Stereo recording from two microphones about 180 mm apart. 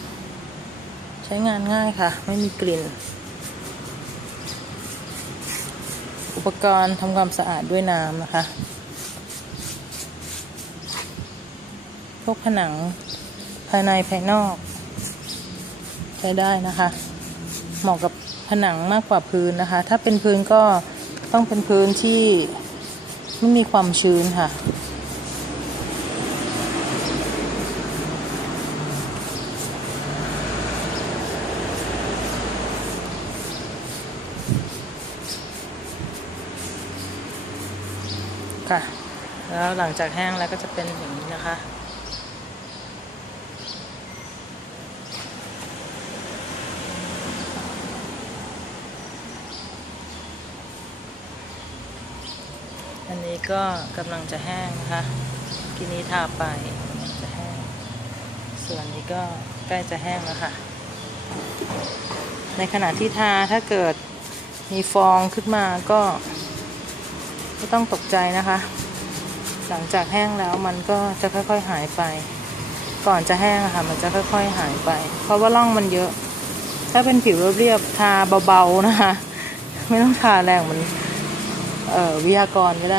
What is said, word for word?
ใช้งานง่ายค่ะไม่มีกลิ่นอุปกรณ์ทำความสะอาดด้วยน้ำนะคะพวกผนังภายในภายนอกใช้ได้นะคะเหมาะกับผนังมากกว่าพื้นนะคะถ้าเป็นพื้นก็ต้องเป็นพื้นที่ไม่มีความชื้นค่ะค่ะแล้วหลังจากแห้งแล้วก็จะเป็นอย่างนี้นะคะอันนี้ก็กำลังจะแห้งนะคะทีนี้ทาไปจะแห้งส่วนนี้ก็ใกล้จะแห้งแล้วค่ะในขณะที่ทาถ้าเกิดมีฟองขึ้นมาก็ไม่ต้องตกใจนะคะหลังจากแห้งแล้วมันก็จะค่อยๆหายไปก่อนจะแห้งค่ะมันจะค่อยๆหายไปเพราะว่าร่องมันเยอะถ้าเป็นผิวเรียบๆทาเบาๆนะคะไม่ต้องทาแรงเหมือนเอ่อวิทยากรก็ได้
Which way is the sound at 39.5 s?
5° right (ahead or behind).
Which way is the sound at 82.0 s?
15° right (ahead or behind).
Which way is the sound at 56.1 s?
Centre (ahead or behind).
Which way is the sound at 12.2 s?
35° right (ahead or behind).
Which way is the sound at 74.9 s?
10° right (ahead or behind).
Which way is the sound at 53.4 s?
Centre (ahead or behind).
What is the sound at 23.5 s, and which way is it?
Speech, 25° right (ahead or behind).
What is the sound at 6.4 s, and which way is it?
Speech, 20° right (ahead or behind).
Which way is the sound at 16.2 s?
25° right (ahead or behind).